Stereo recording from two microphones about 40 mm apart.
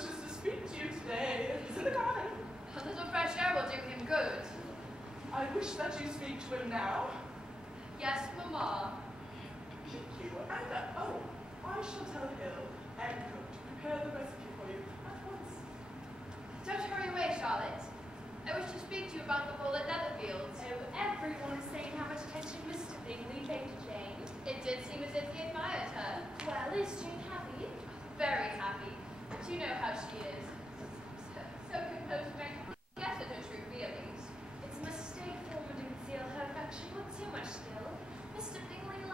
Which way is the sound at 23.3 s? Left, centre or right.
Right.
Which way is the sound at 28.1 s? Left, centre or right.
Right.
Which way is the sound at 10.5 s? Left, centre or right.
Right.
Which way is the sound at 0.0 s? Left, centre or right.
Centre.